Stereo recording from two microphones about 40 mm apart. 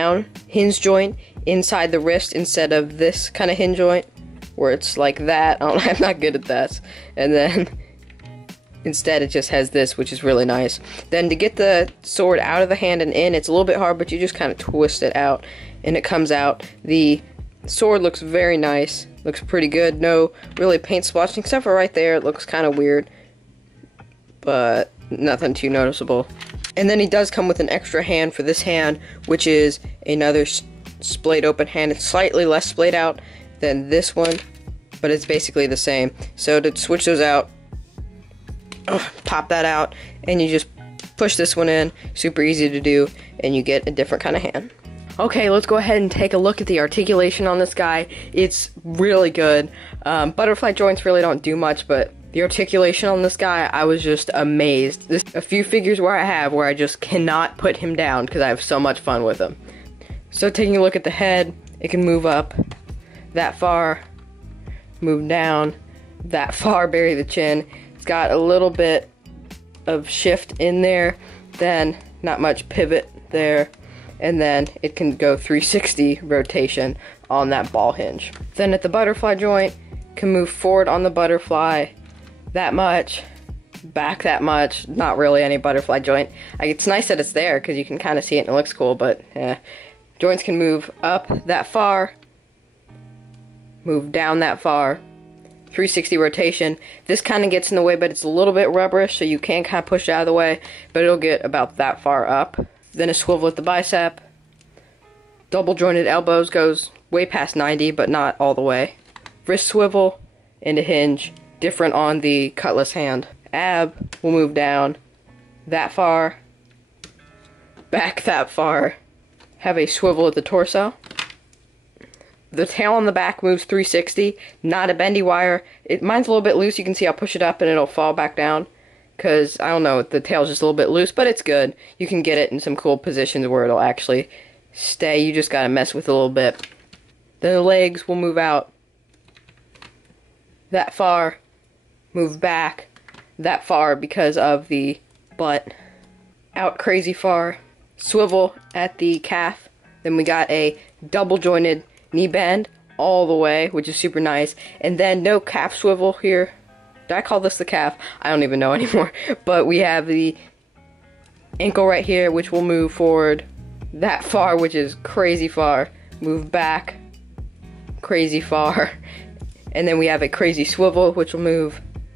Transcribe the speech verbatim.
down hinge joint inside the wrist instead of this kind of hinge joint where it's like that. I don't, I'm not good at that. And then instead it just has this, which is really nice. Then to get the sword out of the hand and in, it's a little bit hard, but you just kind of twist it out and it comes out. The sword looks very nice, looks pretty good. No really paint splotching except for right there. It looks kind of weird, but nothing too noticeable. And then he does come with an extra hand for this hand, which is another splayed open hand. It's slightly less splayed out than this one, but it's basically the same. So to switch those out, pop that out, and you just push this one in. Super easy to do, and you get a different kind of hand. Okay, let's go ahead and take a look at the articulation on this guy. It's really good. Um, butterfly joints really don't do much, but the articulation on this guy, I was just amazed. There's a few figures where I have where I just cannot put him down because I have so much fun with him. So taking a look at the head, it can move up that far, move down that far, bury the chin. It's got a little bit of shift in there, then not much pivot there, and then it can go three sixty rotation on that ball hinge. Then at the butterfly joint, can move forward on the butterfly that much, back that much, not really any butterfly joint. Like, it's nice that it's there because you can kind of see it and it looks cool, but eh. Joints can move up that far, move down that far, three sixty rotation. This kind of gets in the way, but it's a little bit rubberish, so you can kind of push it out of the way, but it'll get about that far up. Then a swivel at the bicep. Double jointed elbows goes way past ninety, but not all the way. Wrist swivel and a hinge, different on the cutlass hand. Ab will move down that far, back that far. Have a swivel at the torso. The tail on the back moves three sixty, not a bendy wire. It, mine's a little bit loose. You can see I'll push it up and it'll fall back down because, I don't know, the tail's just a little bit loose, but it's good. You can get it in some cool positions where it'll actually stay. You just gotta mess with it a little bit. Then the legs will move out that far, move back that far because of the butt. Out crazy far. Swivel at the calf. Then we got a double jointed knee bend all the way, which is super nice. And then no calf swivel here. Did I call this the calf? I don't even know anymore. But we have the ankle right here, which will move forward that far, which is crazy far. Move back crazy far. And then we have a crazy swivel, which will move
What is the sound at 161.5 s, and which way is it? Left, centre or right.
Speech, right.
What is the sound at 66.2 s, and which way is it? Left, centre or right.
Speech, right.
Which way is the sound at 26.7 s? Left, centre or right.
Centre.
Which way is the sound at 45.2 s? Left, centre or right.
Right.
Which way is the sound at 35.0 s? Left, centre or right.
Centre.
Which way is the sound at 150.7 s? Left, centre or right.
Right.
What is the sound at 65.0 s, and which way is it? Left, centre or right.
Speech, right.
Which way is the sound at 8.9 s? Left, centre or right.
Centre.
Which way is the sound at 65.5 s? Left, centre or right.
Centre.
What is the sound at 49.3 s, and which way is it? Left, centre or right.
A woman's voice, right.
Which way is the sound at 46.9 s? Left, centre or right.
Right.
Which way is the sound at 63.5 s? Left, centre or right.
Right.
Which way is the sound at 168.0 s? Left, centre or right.
Right.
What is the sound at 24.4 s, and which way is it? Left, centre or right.
Speech, centre.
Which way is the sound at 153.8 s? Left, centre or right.
Right.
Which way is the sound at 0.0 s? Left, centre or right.
Centre.